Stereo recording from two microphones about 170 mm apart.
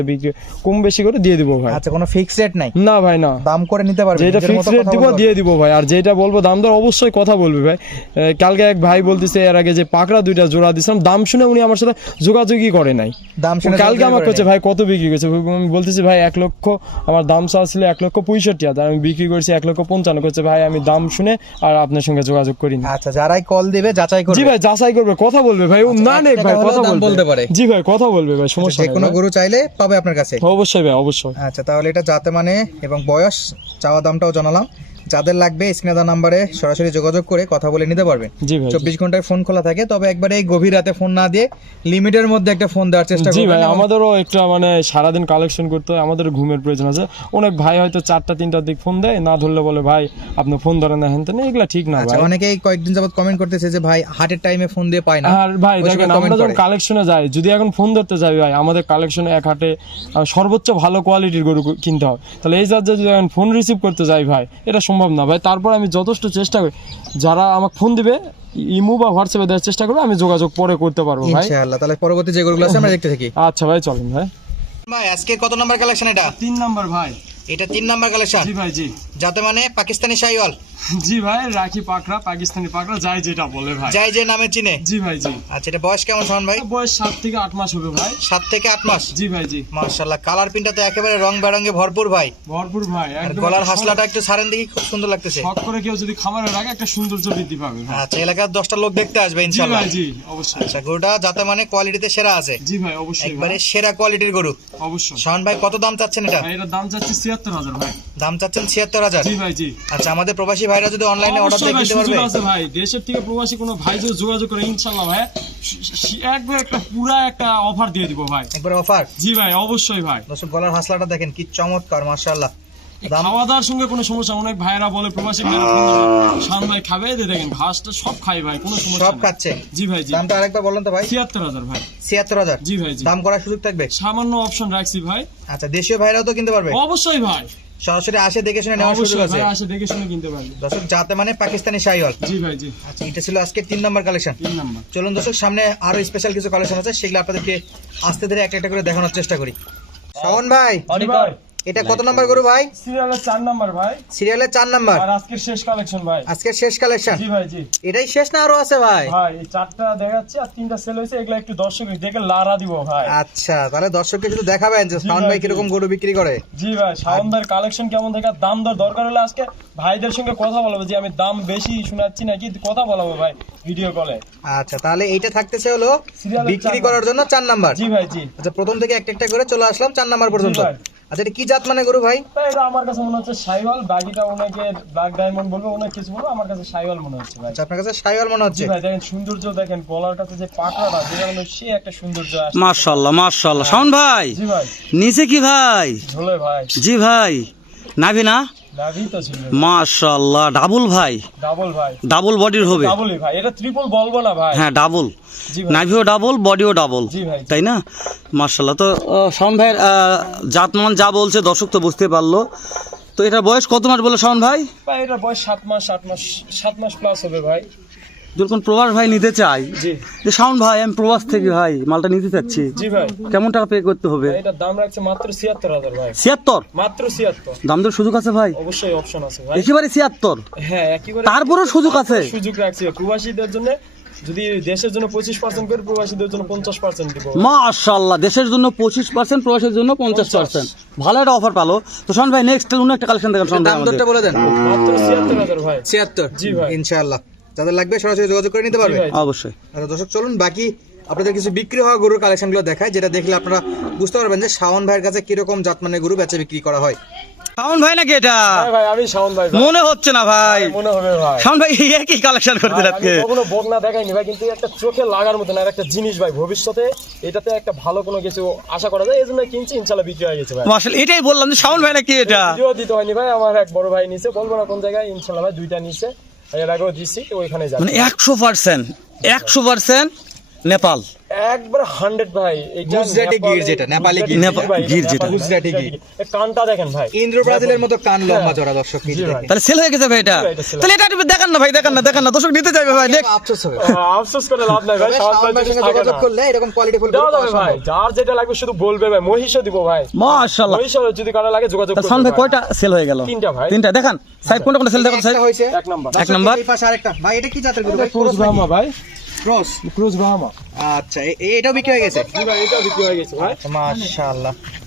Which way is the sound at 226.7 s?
50° right (ahead or behind).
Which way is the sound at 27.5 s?
45° right (ahead or behind).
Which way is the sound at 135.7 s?
60° left (ahead or behind).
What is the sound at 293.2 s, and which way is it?
A man's voice, 55° right (ahead or behind).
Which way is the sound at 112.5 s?
45° right (ahead or behind).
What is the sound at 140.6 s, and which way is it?
Speech, 60° left (ahead or behind).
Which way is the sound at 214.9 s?
45° right (ahead or behind).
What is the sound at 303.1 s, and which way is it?
A man's voice, 10° left (ahead or behind).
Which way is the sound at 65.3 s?
30° right (ahead or behind).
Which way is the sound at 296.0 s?
60° right (ahead or behind).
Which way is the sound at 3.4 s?
20° right (ahead or behind).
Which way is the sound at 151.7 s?
55° left (ahead or behind).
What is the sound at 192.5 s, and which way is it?
Speech, 10° left (ahead or behind).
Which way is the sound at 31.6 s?
70° left (ahead or behind).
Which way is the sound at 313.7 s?
90° right.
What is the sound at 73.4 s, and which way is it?
Speech, 30° right (ahead or behind).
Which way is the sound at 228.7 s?
50° right (ahead or behind).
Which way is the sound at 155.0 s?
30° right (ahead or behind).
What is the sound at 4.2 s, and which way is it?
A man's voice, 55° left (ahead or behind).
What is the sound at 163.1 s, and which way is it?
Speech, 55° left (ahead or behind).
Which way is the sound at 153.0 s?
40° right (ahead or behind).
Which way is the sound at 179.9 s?
55° left (ahead or behind).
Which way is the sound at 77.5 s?
45° left (ahead or behind).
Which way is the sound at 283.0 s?
90° right.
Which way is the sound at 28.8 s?
75° left (ahead or behind).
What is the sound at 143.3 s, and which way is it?
Speech, 50° left (ahead or behind).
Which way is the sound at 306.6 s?
90° right.